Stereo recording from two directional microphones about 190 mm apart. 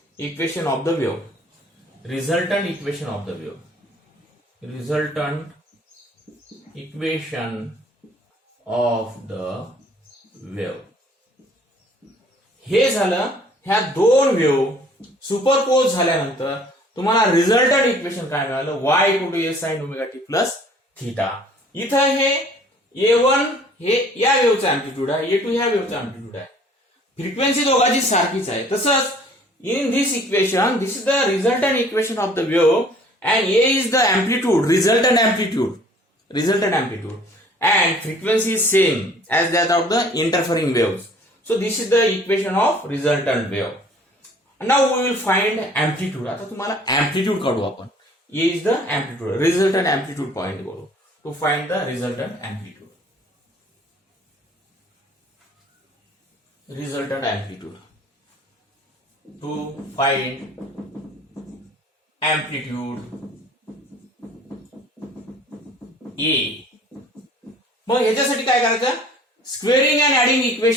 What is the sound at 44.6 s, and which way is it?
Speech, 10° left (ahead or behind).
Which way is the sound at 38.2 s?
10° left (ahead or behind).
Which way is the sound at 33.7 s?
15° left (ahead or behind).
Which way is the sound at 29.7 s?
10° left (ahead or behind).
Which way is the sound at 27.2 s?
35° left (ahead or behind).